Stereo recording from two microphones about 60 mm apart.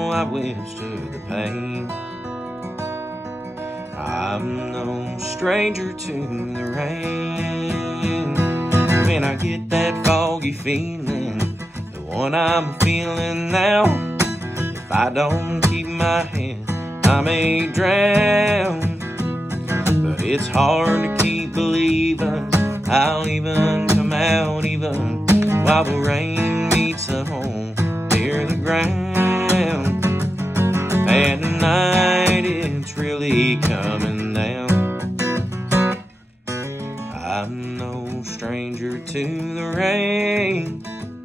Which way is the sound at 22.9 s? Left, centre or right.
Centre.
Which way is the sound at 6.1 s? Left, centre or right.
Centre.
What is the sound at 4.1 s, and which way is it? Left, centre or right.
Music, centre.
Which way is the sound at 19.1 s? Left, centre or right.
Right.